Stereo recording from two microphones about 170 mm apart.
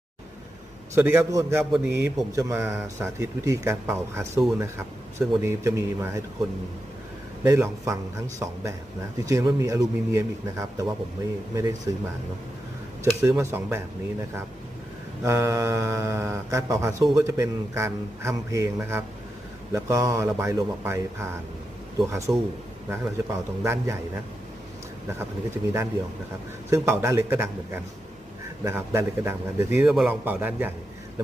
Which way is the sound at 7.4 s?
15° right (ahead or behind).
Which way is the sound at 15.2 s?
15° right (ahead or behind).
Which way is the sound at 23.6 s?
15° right (ahead or behind).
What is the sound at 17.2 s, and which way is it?
A man's voice, 20° right (ahead or behind).